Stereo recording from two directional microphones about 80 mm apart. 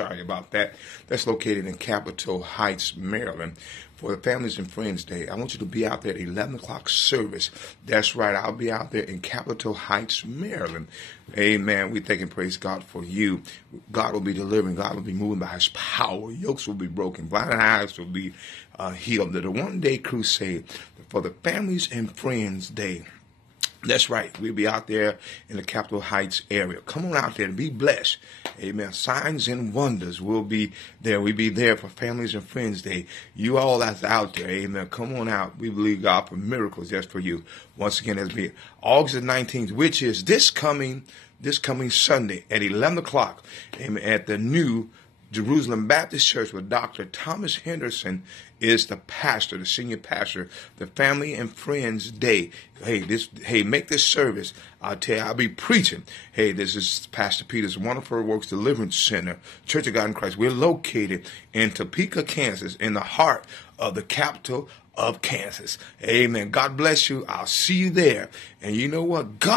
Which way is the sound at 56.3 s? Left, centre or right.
Right.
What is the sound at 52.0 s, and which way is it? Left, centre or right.
Speech, right.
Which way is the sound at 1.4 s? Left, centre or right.
Right.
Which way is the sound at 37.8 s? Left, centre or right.
Right.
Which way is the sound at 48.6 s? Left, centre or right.
Right.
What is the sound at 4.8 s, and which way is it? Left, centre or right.
Speech, centre.